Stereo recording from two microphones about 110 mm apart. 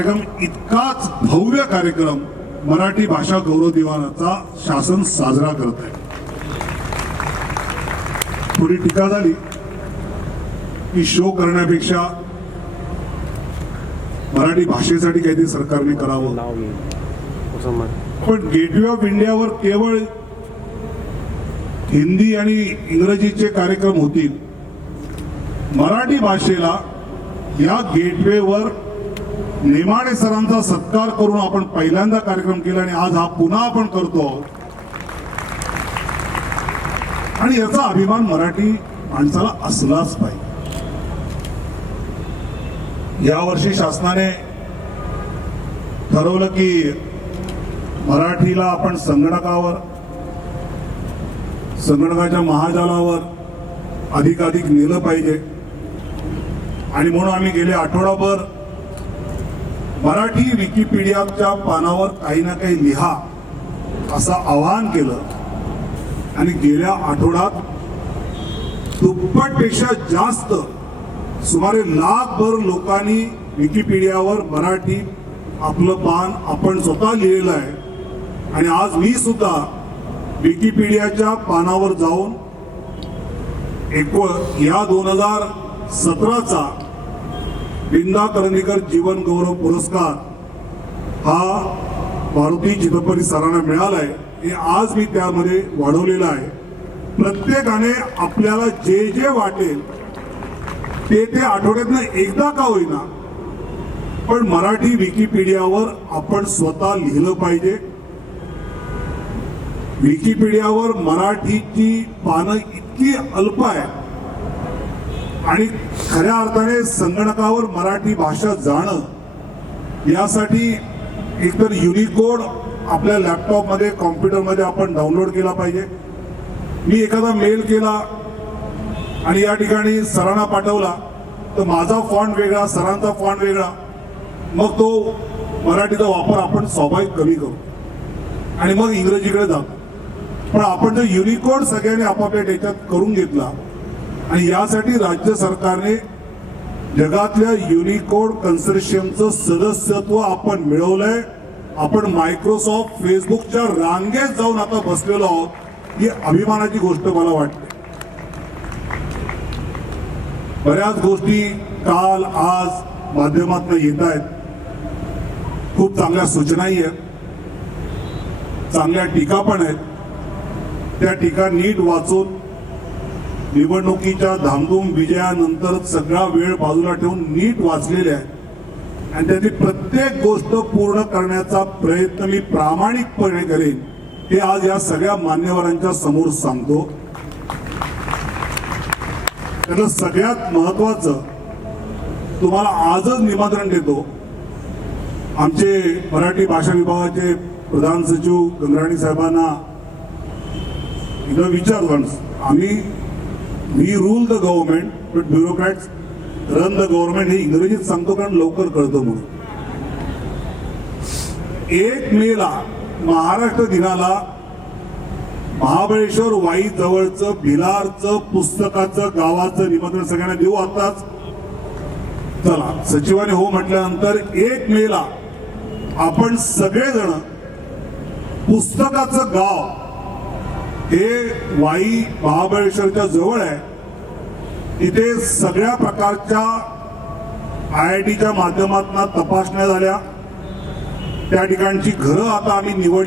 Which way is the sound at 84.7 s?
30° right (ahead or behind).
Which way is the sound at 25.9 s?
20° right (ahead or behind).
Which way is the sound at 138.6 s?
30° right (ahead or behind).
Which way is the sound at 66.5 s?
30° right (ahead or behind).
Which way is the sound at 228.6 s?
30° right (ahead or behind).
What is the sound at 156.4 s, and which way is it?
A man's voice, 25° right (ahead or behind).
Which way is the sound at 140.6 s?
25° right (ahead or behind).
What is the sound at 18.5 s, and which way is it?
A man's voice, 20° right (ahead or behind).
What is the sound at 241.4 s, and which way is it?
A man's voice, 30° right (ahead or behind).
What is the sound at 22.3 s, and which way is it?
A man's voice, 20° right (ahead or behind).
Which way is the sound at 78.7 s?
30° right (ahead or behind).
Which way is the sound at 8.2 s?
60° right (ahead or behind).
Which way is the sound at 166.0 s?
30° right (ahead or behind).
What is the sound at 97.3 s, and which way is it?
A man's voice, 30° right (ahead or behind).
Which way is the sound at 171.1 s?
30° right (ahead or behind).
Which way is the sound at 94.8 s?
30° right (ahead or behind).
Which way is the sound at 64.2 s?
25° right (ahead or behind).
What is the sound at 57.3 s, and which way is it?
A man's voice, 25° right (ahead or behind).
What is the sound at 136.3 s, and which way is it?
A man's voice, 30° right (ahead or behind).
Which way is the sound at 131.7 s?
25° right (ahead or behind).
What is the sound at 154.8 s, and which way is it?
A man's voice, 25° right (ahead or behind).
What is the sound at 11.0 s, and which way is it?
A man's voice, 20° right (ahead or behind).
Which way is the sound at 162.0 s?
25° right (ahead or behind).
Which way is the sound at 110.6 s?
25° right (ahead or behind).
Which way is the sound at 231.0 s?
30° right (ahead or behind).